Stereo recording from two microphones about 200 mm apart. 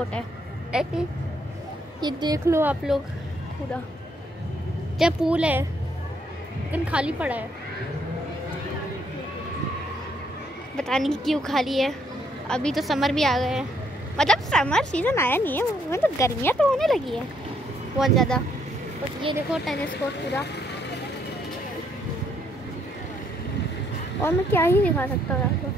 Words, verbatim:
है। ये देख लो आप लोग, पूरा क्या पूल है लेकिन खाली पड़ा है, पता नहीं क्यों खाली है। अभी तो समर भी आ गए हैं, मतलब समर सीज़न आया नहीं है, मतलब गर्मियाँ तो होने लगी है बहुत ज़्यादा। तो ये देखो टेनिस कोर्ट पूरा, और मैं क्या ही दिखा सकता हूँ आपको।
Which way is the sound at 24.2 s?
10° left (ahead or behind).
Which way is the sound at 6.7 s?
5° right (ahead or behind).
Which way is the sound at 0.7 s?
5° right (ahead or behind).